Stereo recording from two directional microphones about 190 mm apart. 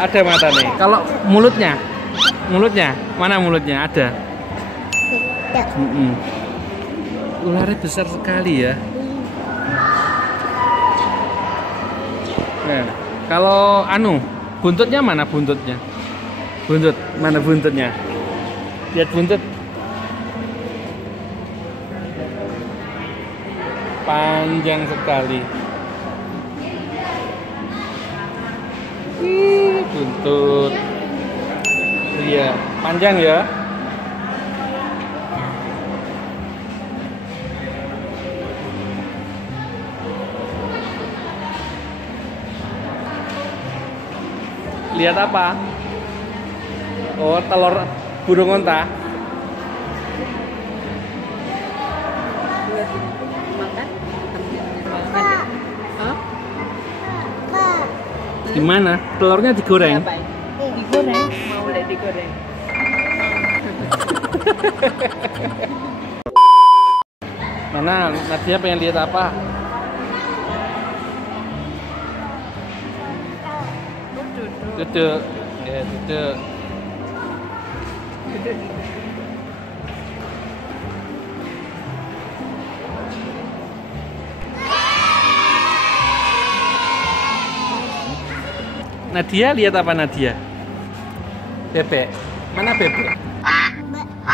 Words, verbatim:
Ada mata nih. Kalau mulutnya, mulutnya mana mulutnya? Ada. Ya. Mm -mm. Ularnya besar sekali ya. Nah, kalau anu buntutnya mana buntutnya? Buntut mana buntutnya? Lihat buntut. Panjang sekali. Ih, buntut. Iya, panjang ya. Lihat apa? Oh, telur burung onta. Gimana? Telurnya digoreng? Digoreng, mau boleh digoreng. Mana? Nadia pengen lihat apa? Duduk, ya duduk. Duduk. Nadia lihat apa Nadia? Bebek. Mana bebek?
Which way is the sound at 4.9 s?
Centre (ahead or behind).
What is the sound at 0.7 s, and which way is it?
Speech, 15° right (ahead or behind).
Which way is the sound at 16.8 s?
10° right (ahead or behind).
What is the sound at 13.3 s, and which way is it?
Speech, 10° right (ahead or behind).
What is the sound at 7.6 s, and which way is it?
Speech, 30° right (ahead or behind).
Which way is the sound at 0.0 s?
Centre (ahead or behind).